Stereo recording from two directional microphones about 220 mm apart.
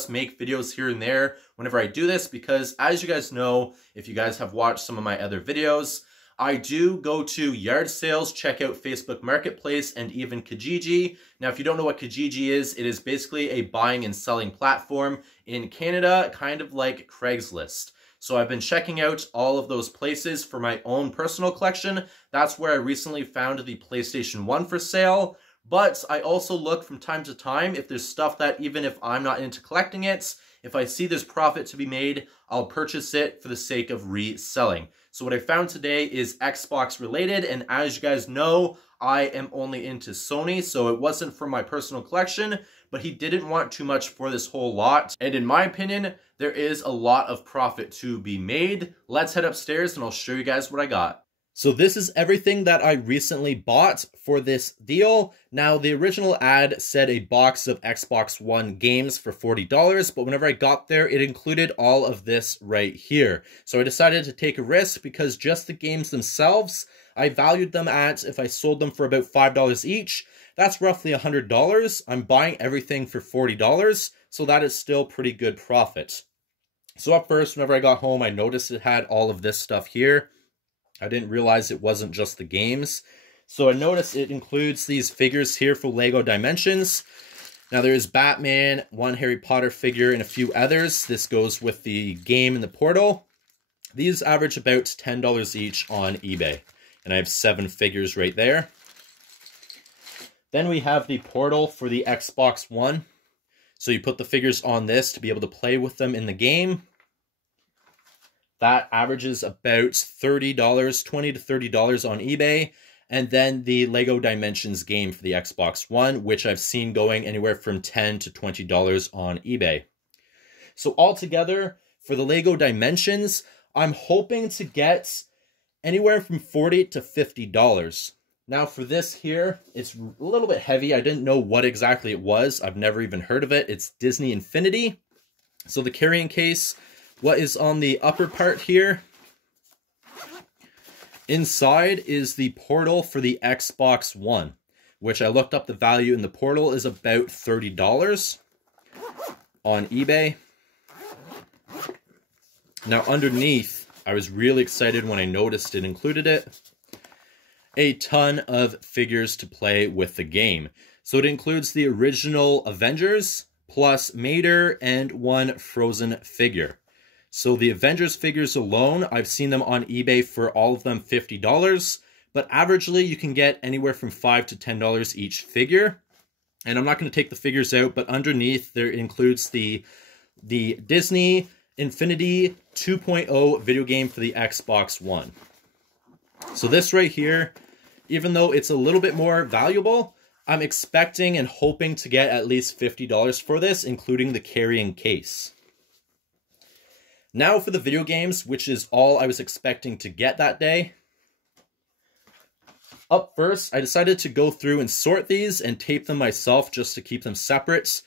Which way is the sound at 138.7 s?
45° left (ahead or behind).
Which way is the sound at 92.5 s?
45° left (ahead or behind).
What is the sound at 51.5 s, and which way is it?
Speech, 45° left (ahead or behind).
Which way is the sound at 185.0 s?
45° left (ahead or behind).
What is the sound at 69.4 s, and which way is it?
Speech, 45° left (ahead or behind).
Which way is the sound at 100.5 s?
30° left (ahead or behind).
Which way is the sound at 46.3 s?
Centre (ahead or behind).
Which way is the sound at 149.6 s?
45° left (ahead or behind).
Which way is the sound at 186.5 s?
45° left (ahead or behind).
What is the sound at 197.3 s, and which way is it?
Speech, 50° left (ahead or behind).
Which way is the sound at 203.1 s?
35° left (ahead or behind).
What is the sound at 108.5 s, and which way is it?
Speech, 30° left (ahead or behind).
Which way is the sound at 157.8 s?
45° left (ahead or behind).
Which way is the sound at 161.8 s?
45° left (ahead or behind).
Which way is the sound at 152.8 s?
45° left (ahead or behind).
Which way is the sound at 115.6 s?
40° left (ahead or behind).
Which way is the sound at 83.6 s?
30° left (ahead or behind).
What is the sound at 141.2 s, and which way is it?
Speech, 45° left (ahead or behind).